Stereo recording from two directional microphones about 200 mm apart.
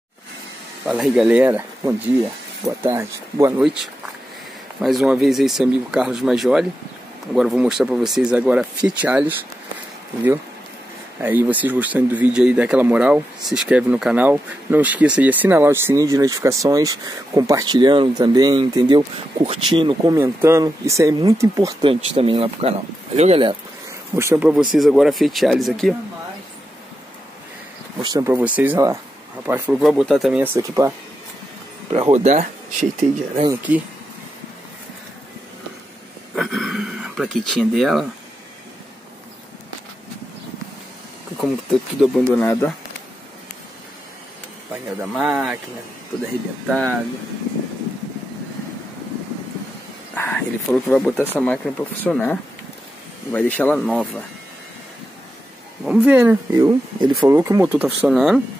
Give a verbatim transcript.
Fala aí, galera, bom dia, boa tarde, boa noite. Mais uma vez aí seu amigo Carlos Majoli. Agora eu vou mostrar pra vocês agora Fiat Alice, entendeu? Aí vocês gostando do vídeo aí, dá aquela moral, se inscreve no canal. Não esqueça de assinalar o sininho de notificações, compartilhando também, entendeu? Curtindo, comentando, isso aí é muito importante também lá pro canal. Valeu, galera? Mostrando pra vocês agora a Fiat Alice aqui, ó. Mostrando pra vocês, olha lá. O rapaz falou que vai botar também essa aqui pra, pra rodar. Cheio de aranha aqui. A plaquetinha dela. Como que tá tudo abandonado, ó. Painel da máquina, todo arrebentado. Ah, ele falou que vai botar essa máquina pra funcionar. Vai deixar ela nova. Vamos ver, né? Eu, ele falou que o motor tá funcionando.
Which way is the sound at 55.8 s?
5° right (ahead or behind).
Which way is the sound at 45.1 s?
5° right (ahead or behind).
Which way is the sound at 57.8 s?
Centre (ahead or behind).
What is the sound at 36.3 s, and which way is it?
Speech, centre (ahead or behind).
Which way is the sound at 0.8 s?
5° right (ahead or behind).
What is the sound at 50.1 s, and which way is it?
Speech, 10° left (ahead or behind).